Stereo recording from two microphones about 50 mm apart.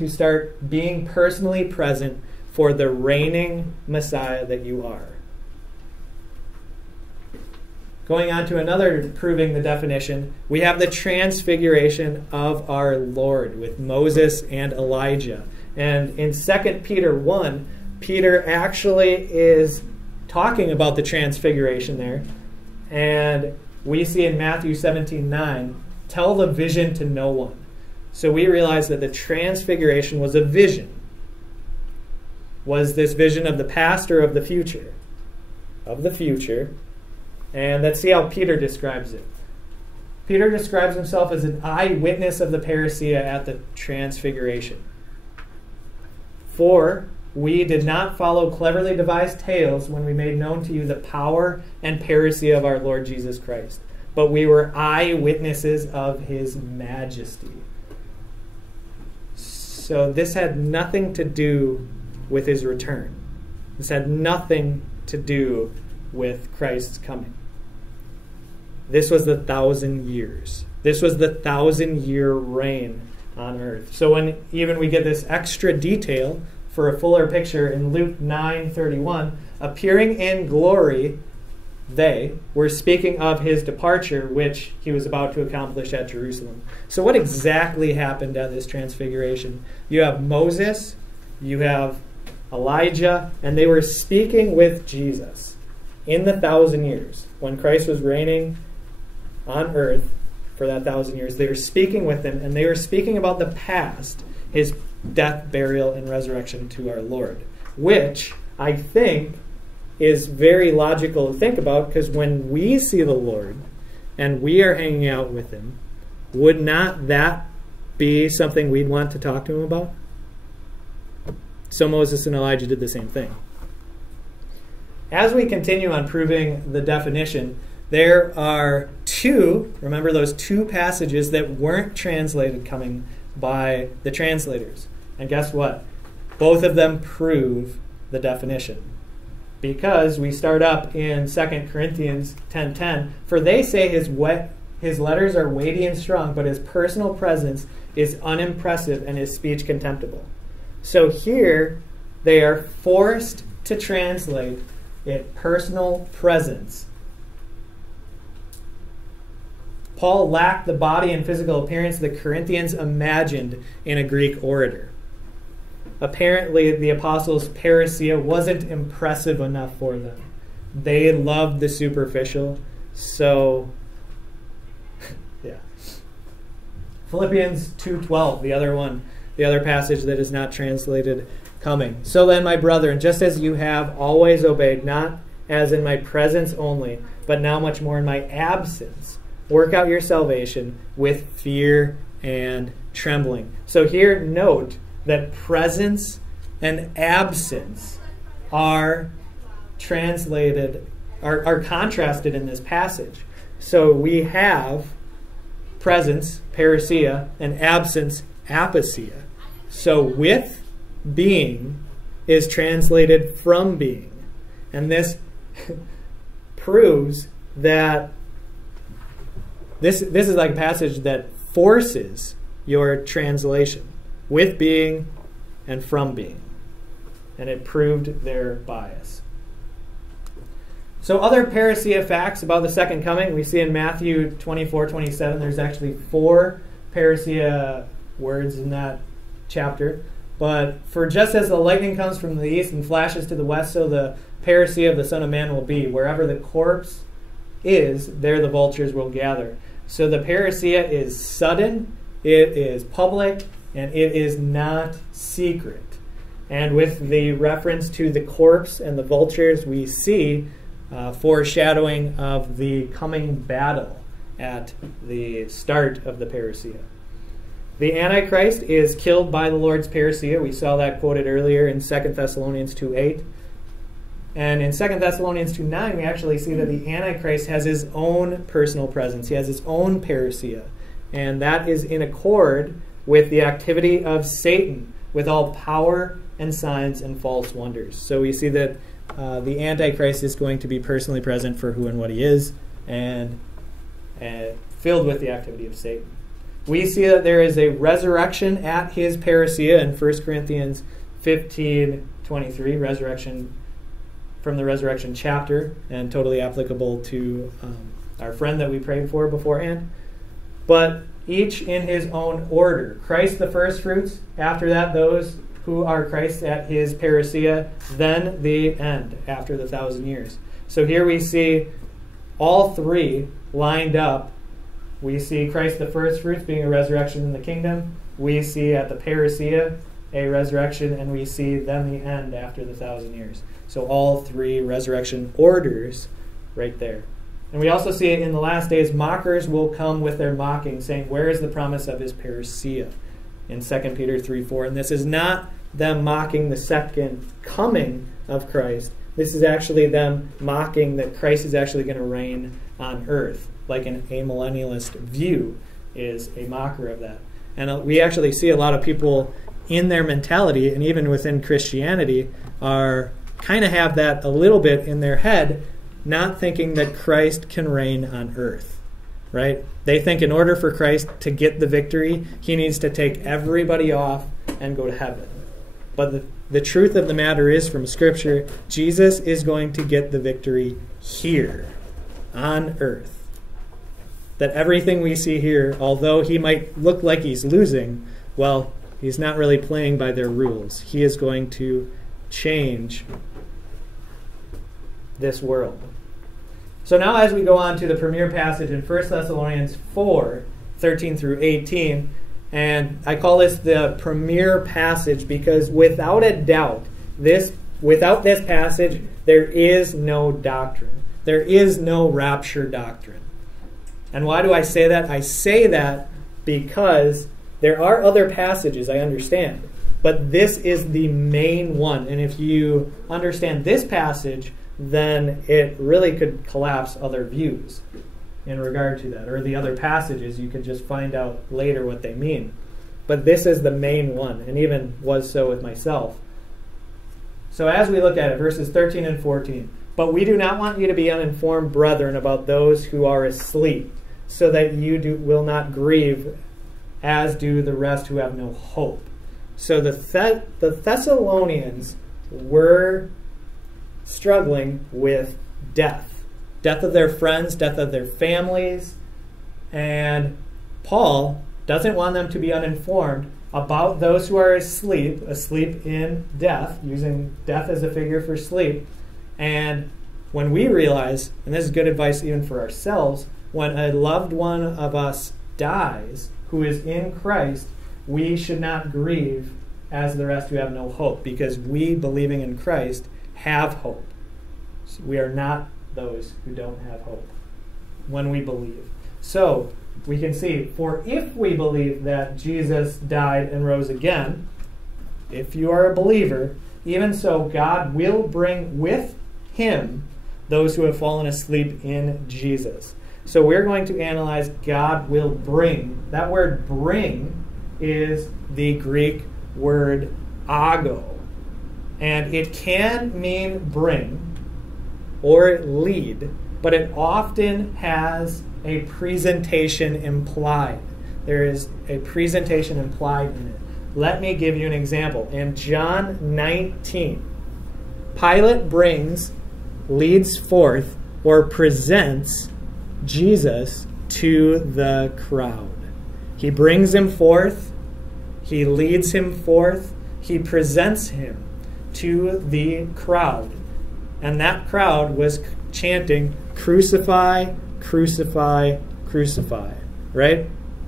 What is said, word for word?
to start being personally present for the reigning Messiah that you are. Going on to another proving the definition, we have the transfiguration of our Lord with Moses and Elijah. And in Second Peter one, Peter actually is talking about the transfiguration there. And we see in Matthew seventeen nine, tell the vision to no one. So we realize that the transfiguration was a vision. Was this vision of the past or of the future? Of the future. And let's see how Peter describes it. Peter describes himself as an eyewitness of the parousia at the transfiguration. For we did not follow cleverly devised tales when we made known to you the power and parousia of our Lord Jesus Christ, but we were eyewitnesses of his majesty. So this had nothing to do with his return. This had nothing to do with Christ's coming. This was the thousand years. This was the thousand year reign on earth. So when even we get this extra detail for a fuller picture in Luke nine thirty-one, appearing in glory, they were speaking of his departure, which he was about to accomplish at Jerusalem. So what exactly happened at this transfiguration? You have Moses, you have Elijah, and they were speaking with Jesus in the thousand years. When Christ was reigning on earth for that thousand years, they were speaking with him, and they were speaking about the past, his death, burial, and resurrection to our Lord, which I think is very logical to think about, because when we see the Lord and we are hanging out with him, would not that be something we'd want to talk to him about? So Moses and Elijah did the same thing. As we continue on proving the definition, there are two, remember those two passages that weren't translated coming by the translators. And guess what? Both of them prove the definition. Because we start up in Second Corinthians ten ten, for they say his wet, his letters are weighty and strong, but his personal presence is unimpressive and his speech contemptible. So here they are forced to translate it personal presence. Paul lacked the body and physical appearance the Corinthians imagined in a Greek orator. Apparently, the apostles' parousia wasn't impressive enough for them. They loved the superficial, so yeah. Philippians two twelve, the other one, the other passage that is not translated coming. So then, my brethren, just as you have always obeyed, not as in my presence only, but now much more in my absence, work out your salvation with fear and trembling. So here, note that presence and absence are translated, are, are contrasted in this passage. So we have presence, parousia, and absence, apasia. So with being is translated from being. And this proves that this, this is like a passage that forces your translation. With being and from being. And it proved their bias. So other parousia facts about the second coming, we see in Matthew twenty-four twenty-seven, there's actually four parousia words in that chapter. But for just as the lightning comes from the east and flashes to the west, so the parousia of the Son of Man will be. Wherever the corpse is, there the vultures will gather. So the parousia is sudden, it is public, and it is not secret. And with the reference to the corpse and the vultures, we see uh, foreshadowing of the coming battle at the start of the parousia. The Antichrist is killed by the Lord's parousia. We saw that quoted earlier in Second Thessalonians two eight. And in Second Thessalonians two nine, we actually see that the Antichrist has his own personal presence. He has his own parousia. And that is in accord with the activity of Satan, with all power and signs and false wonders. So we see that uh, the Antichrist is going to be personally present for who and what he is, and uh, filled with the activity of Satan. We see that there is a resurrection at his parousia in First Corinthians fifteen twenty-three, resurrection from the resurrection chapter, and totally applicable to um, our friend that we prayed for beforehand. But each in his own order. Christ the first fruits, after that those who are Christ at his parousia, then the end, after the thousand years. So here we see all three lined up. We see Christ the first fruits being a resurrection in the kingdom. We see at the parousia a resurrection, and we see then the end after the thousand years. So all three resurrection orders right there. And we also see it in the last days, mockers will come with their mocking, saying, where is the promise of his parousia? In Second Peter three four. And this is not them mocking the second coming of Christ. This is actually them mocking that Christ is actually going to reign on earth, like an amillennialist view is a mocker of that. And we actually see a lot of people in their mentality, and even within Christianity, are kind of have that a little bit in their head, not thinking that Christ can reign on earth, right? They think in order for Christ to get the victory, he needs to take everybody off and go to heaven. But the, the truth of the matter is, from Scripture, Jesus is going to get the victory here, on earth. That everything we see here, although he might look like he's losing, well, he's not really playing by their rules. He is going to change this world. So now as we go on to the premier passage in First Thessalonians four, thirteen through eighteen, and I call this the premier passage because without a doubt, this without this passage, there is no doctrine. There is no rapture doctrine. And why do I say that? I say that because there are other passages, I understand, but this is the main one. And if you understand this passage, then it really could collapse other views in regard to that. Or the other passages, you can just find out later what they mean. But this is the main one, and even was so with myself. So as we look at it, verses thirteen and fourteen, but we do not want you to be uninformed, brethren, about those who are asleep, so that you do, will not grieve, as do the rest who have no hope. So the, Th- the Thessalonians were struggling with death. Death of their friends, death of their families. And Paul doesn't want them to be uninformed about those who are asleep, asleep in death, using death as a figure for sleep. And when we realize, and this is good advice even for ourselves, when a loved one of us dies who is in Christ, we should not grieve as the rest who have no hope, because we, believing in Christ, have hope. So we are not those who don't have hope when we believe. So we can see, for if we believe that Jesus died and rose again, if you are a believer, even so God will bring with him those who have fallen asleep in Jesus. So we're going to analyze God will bring. That word bring is the Greek word ago. And it can mean bring or lead, but it often has a presentation implied. There is a presentation implied in it. Let me give you an example. In John nineteen, Pilate brings, leads forth, or presents Jesus to the crowd. He brings him forth, he leads him forth, he presents him to the crowd. And that crowd was chanting, crucify, crucify, crucify. Right?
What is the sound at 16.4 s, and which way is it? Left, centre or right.
Speech, left.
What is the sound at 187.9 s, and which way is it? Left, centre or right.
Speech, centre.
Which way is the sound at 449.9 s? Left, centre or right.
Left.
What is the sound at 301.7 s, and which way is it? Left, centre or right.
Speech, centre.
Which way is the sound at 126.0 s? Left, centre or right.
Centre.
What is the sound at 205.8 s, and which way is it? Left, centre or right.
Speech, centre.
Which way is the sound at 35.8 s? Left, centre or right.
Left.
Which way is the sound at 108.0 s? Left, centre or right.
Left.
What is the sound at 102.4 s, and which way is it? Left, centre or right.
Speech, left.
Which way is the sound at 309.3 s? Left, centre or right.
Left.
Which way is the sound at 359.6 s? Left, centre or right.
Centre.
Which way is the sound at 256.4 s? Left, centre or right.
Centre.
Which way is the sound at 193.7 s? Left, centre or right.
Left.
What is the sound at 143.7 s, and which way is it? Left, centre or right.
Speech, centre.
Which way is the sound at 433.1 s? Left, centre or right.
Left.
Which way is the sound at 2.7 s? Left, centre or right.
Left.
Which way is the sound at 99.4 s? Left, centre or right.
Left.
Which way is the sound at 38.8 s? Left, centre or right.
Centre.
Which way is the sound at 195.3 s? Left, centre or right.
Centre.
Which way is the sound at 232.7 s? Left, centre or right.
Left.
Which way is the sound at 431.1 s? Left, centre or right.
Centre.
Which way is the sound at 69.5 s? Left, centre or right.
Centre.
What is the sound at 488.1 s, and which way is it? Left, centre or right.
Speech, centre.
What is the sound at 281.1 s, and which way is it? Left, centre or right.
Speech, left.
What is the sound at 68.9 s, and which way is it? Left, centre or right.
Speech, left.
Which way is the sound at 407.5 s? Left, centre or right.
Left.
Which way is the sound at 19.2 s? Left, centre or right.
Left.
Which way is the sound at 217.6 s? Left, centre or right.
Left.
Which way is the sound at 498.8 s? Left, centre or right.
Centre.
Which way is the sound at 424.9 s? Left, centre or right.
Left.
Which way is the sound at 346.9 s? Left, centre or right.
Left.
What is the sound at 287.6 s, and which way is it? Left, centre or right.
Speech, centre.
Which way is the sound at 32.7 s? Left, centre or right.
Centre.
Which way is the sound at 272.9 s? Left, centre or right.
Centre.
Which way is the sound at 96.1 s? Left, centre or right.
Left.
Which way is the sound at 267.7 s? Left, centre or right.
Left.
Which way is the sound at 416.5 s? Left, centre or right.
Left.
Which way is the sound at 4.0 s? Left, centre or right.
Left.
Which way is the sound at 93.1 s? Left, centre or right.
Left.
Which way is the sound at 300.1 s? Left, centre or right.
Centre.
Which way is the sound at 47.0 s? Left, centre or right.
Centre.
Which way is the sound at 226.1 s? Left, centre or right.
Left.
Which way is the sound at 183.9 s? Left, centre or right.
Left.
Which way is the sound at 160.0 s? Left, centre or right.
Centre.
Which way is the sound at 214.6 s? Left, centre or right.
Left.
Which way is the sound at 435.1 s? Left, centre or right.
Left.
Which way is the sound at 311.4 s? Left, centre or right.
Centre.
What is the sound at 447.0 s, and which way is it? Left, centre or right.
Speech, centre.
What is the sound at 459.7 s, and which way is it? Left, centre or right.
Speech, centre.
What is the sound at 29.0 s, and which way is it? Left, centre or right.
Speech, left.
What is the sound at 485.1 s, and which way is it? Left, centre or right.
Speech, centre.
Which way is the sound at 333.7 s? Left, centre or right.
Centre.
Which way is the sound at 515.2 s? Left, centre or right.
Left.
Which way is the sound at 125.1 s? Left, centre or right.
Left.